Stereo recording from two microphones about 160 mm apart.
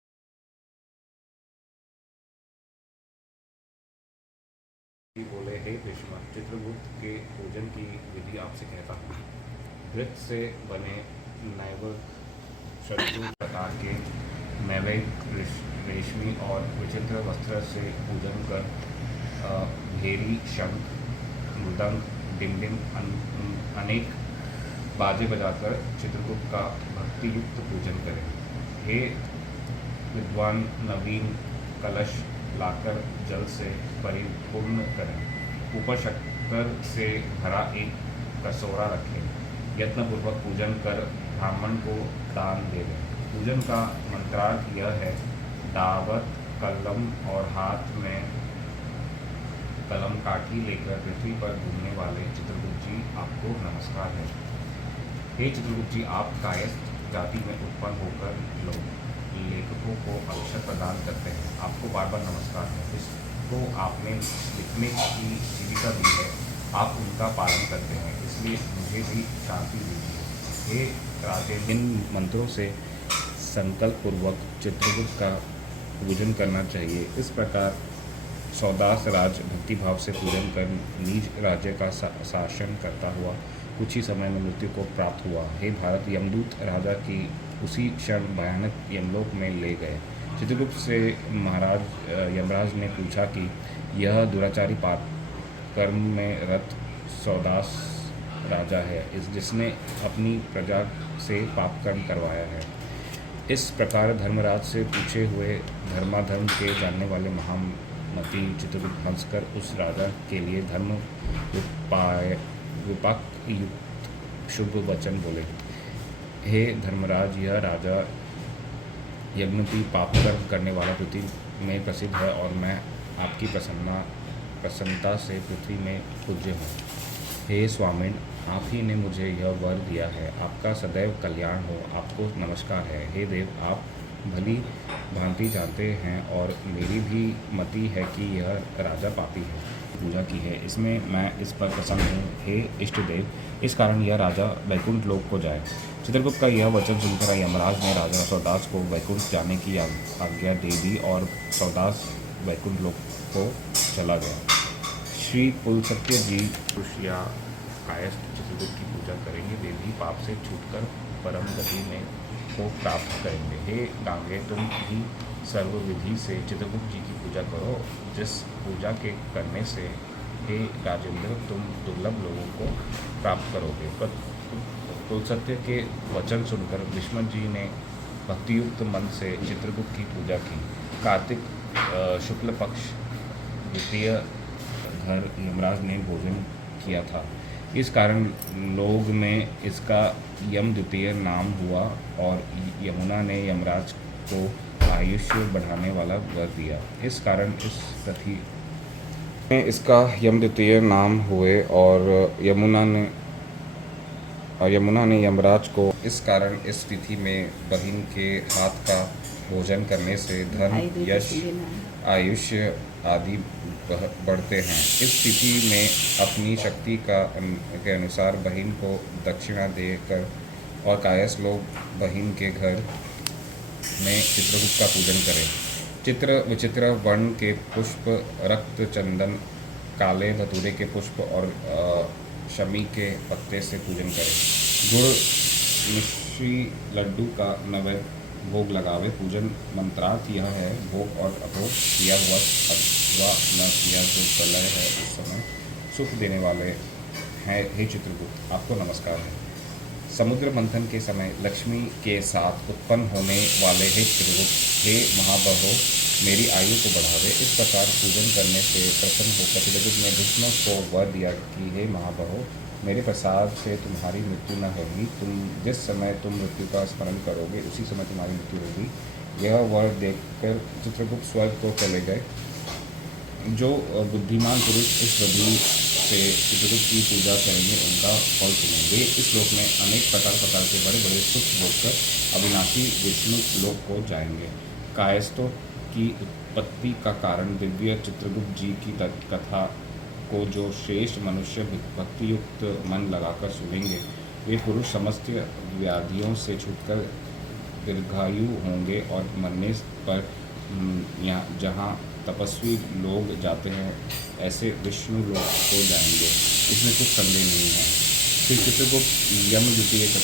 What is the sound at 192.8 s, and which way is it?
Speech, 75° right (ahead or behind).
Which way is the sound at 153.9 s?
50° right (ahead or behind).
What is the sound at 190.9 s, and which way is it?
Speech, 90° right.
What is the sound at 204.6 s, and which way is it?
Speech, 50° right (ahead or behind).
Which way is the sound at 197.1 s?
80° right.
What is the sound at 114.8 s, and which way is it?
Speech, 80° right.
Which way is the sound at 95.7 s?
80° right.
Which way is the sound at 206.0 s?
75° right (ahead or behind).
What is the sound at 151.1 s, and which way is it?
A man's voice, 50° right (ahead or behind).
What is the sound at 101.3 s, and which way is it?
Speech, 80° right.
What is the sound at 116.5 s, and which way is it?
Speech, 75° right (ahead or behind).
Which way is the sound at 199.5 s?
45° right (ahead or behind).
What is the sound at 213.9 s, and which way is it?
Speech, 85° right.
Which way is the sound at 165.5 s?
5° right (ahead or behind).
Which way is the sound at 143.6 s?
50° right (ahead or behind).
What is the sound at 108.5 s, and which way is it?
Speech, 80° right.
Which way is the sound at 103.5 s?
75° right (ahead or behind).